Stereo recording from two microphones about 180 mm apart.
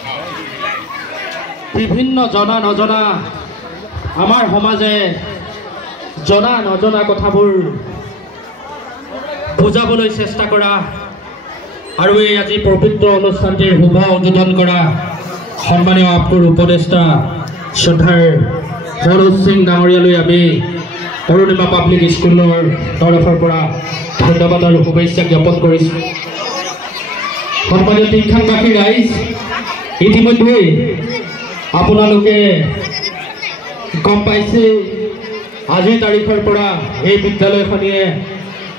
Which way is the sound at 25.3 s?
25° left (ahead or behind).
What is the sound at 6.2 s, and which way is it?
A man's voice, 40° left (ahead or behind).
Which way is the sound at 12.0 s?
35° left (ahead or behind).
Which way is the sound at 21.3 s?
60° left (ahead or behind).